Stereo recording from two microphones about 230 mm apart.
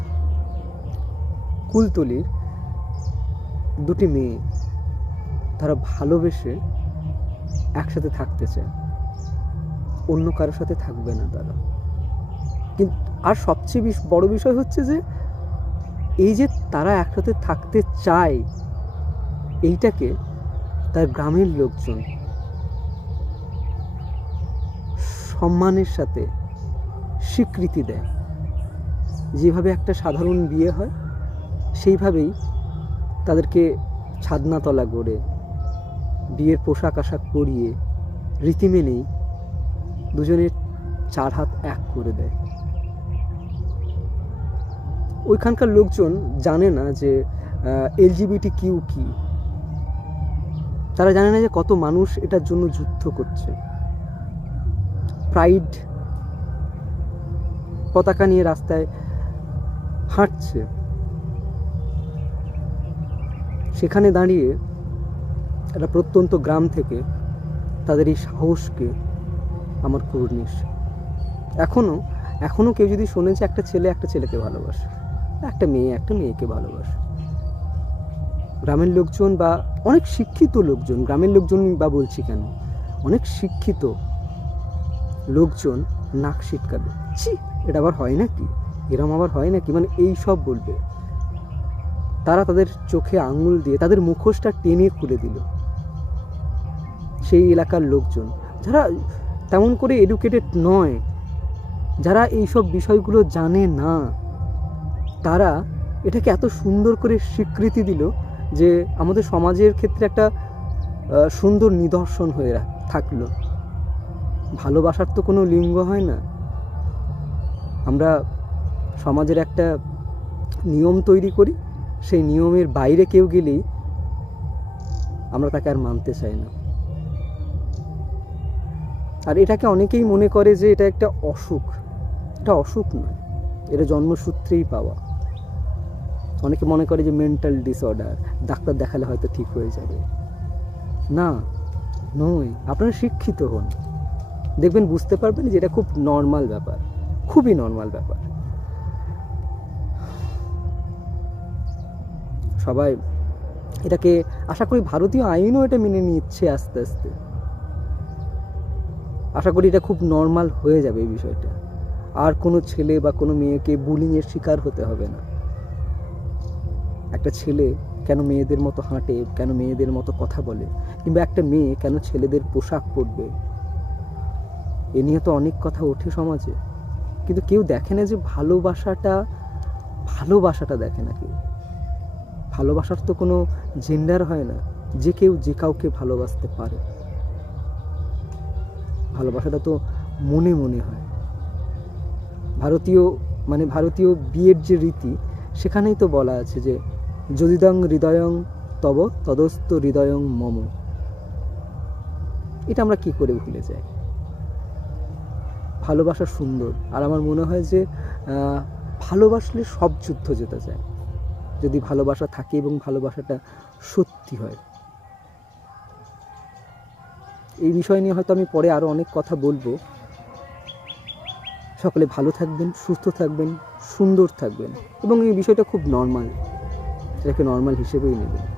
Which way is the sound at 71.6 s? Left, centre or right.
Centre.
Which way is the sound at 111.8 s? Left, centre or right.
Centre.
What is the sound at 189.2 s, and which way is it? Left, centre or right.
Speech, centre.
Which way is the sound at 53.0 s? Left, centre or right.
Centre.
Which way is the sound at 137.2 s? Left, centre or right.
Centre.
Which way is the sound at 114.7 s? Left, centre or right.
Centre.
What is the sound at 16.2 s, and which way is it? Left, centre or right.
Speech, centre.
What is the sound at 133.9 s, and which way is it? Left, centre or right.
Speech, centre.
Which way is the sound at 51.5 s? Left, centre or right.
Centre.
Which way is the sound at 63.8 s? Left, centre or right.
Centre.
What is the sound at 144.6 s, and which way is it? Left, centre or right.
Speech, centre.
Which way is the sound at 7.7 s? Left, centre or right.
Centre.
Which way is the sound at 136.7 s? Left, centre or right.
Centre.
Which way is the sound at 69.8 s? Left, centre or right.
Centre.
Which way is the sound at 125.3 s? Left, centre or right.
Centre.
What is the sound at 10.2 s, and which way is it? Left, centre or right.
Speech, centre.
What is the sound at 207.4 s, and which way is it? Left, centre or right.
Speech, centre.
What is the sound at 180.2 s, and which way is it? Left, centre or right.
Speech, centre.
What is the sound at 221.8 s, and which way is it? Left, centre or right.
Speech, centre.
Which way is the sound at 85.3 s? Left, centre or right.
Centre.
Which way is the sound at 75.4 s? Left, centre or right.
Centre.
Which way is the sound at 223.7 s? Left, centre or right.
Centre.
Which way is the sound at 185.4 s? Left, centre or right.
Centre.